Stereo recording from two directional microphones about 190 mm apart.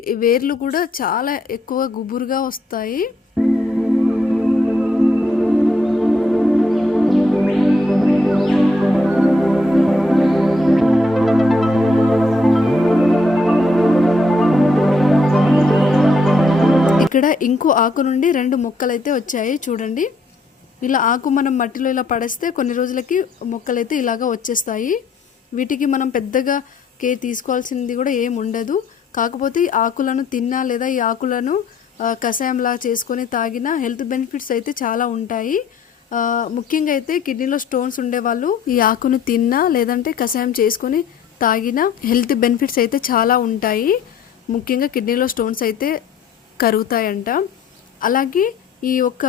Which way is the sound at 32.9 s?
45° left (ahead or behind).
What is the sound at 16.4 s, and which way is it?
Music, centre (ahead or behind).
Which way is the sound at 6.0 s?
Centre (ahead or behind).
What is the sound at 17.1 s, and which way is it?
Speech, 45° left (ahead or behind).